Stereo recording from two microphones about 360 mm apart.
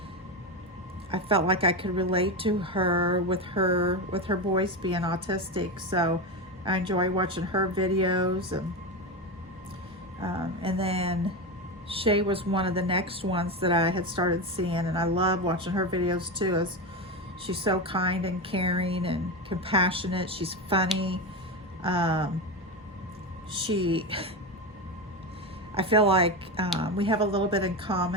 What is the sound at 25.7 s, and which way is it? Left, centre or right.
A woman's voice, centre.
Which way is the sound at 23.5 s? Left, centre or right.
Centre.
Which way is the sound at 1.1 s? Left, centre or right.
Centre.